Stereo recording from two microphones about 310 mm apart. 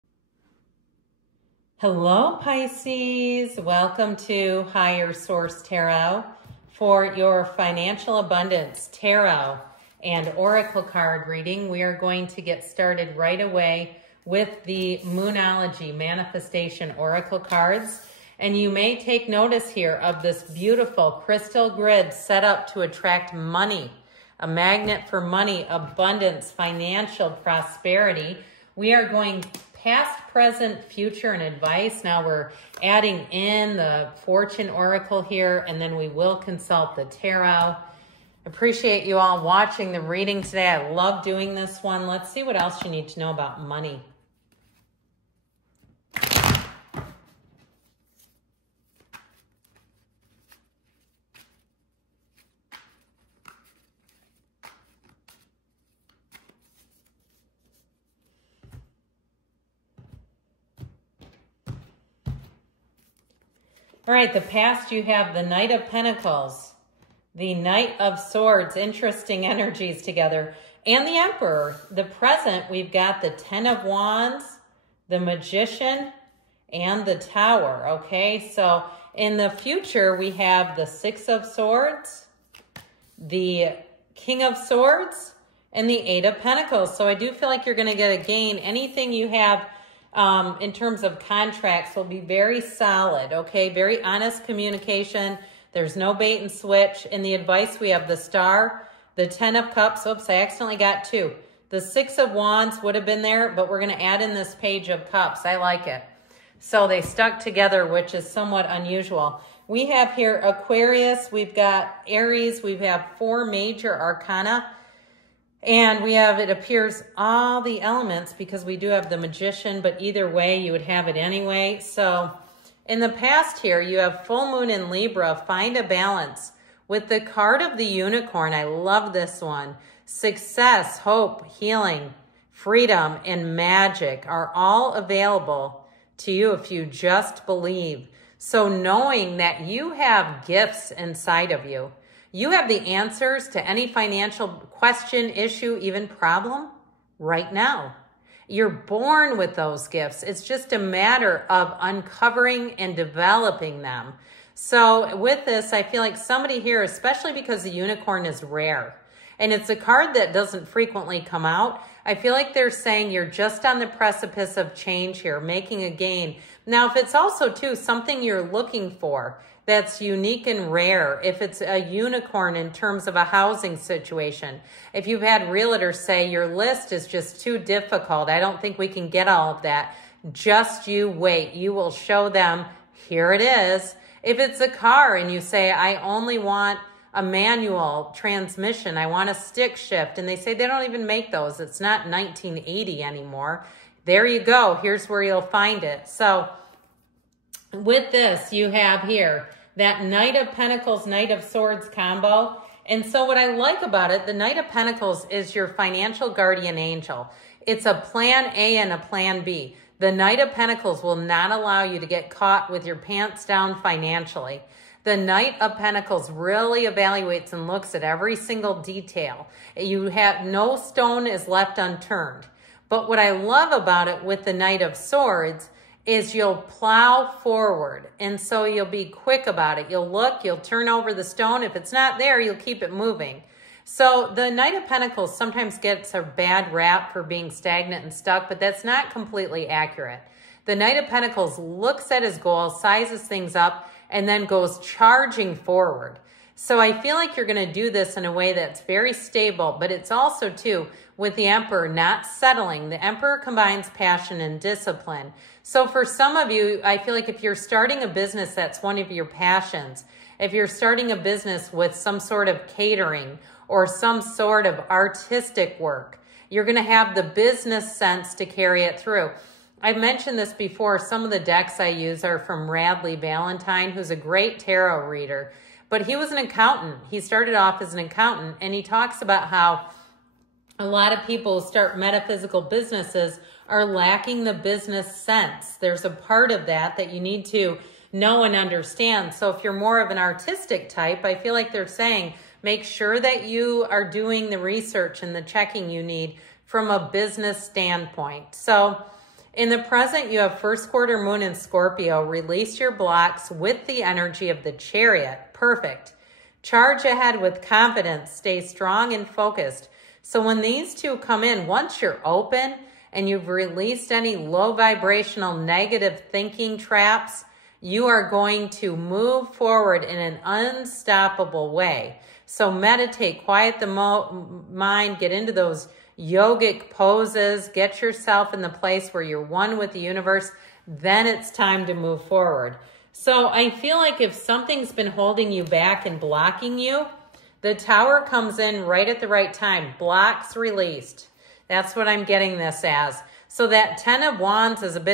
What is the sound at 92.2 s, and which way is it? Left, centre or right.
A woman's voice, centre.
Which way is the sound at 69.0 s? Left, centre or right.
Right.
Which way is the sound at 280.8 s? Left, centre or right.
Centre.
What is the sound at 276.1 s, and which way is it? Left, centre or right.
A woman's voice, centre.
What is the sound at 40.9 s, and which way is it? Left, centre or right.
Speech, centre.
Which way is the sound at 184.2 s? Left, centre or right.
Centre.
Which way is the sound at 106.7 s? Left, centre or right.
Centre.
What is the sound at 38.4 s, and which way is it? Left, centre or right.
A woman's voice, centre.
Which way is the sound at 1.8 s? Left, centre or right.
Right.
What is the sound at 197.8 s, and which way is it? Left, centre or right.
A woman's voice, right.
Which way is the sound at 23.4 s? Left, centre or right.
Centre.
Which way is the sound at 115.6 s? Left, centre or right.
Centre.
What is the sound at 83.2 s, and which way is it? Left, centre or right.
A woman's voice, centre.